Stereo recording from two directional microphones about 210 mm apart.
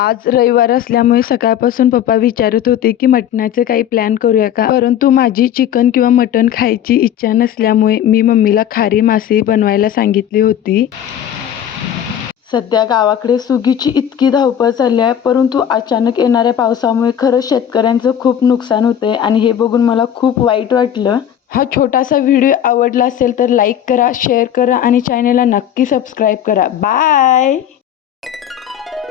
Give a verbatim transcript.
आज रविवार असल्यामुळे सकाळपासून पप्पा विचारत होते की मटणाचं काही प्लॅन करूया का, परंतु माझी चिकन किंवा मटण खायची इच्छा नसल्यामुळे मी मम्मीला खारी मासे बनवायला सांगितली होती. सध्या गावाकडे सुगीची इतकी धावपळ चालली आहे, परंतु अचानक येणाऱ्या पावसामुळे खरंच शेतकऱ्यांचं खूप नुकसान होतंय आणि हे बघून मला खूप वाईट वाटलं. हा छोटासा व्हिडिओ आवडला असेल तर लाईक करा, शेअर करा आणि चॅनलला नक्की सबस्क्राईब करा. बाय.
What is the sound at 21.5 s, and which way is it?
A woman's voice, 40° left (ahead or behind).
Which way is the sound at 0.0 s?
45° left (ahead or behind).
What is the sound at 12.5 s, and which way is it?
A woman's voice, 20° left (ahead or behind).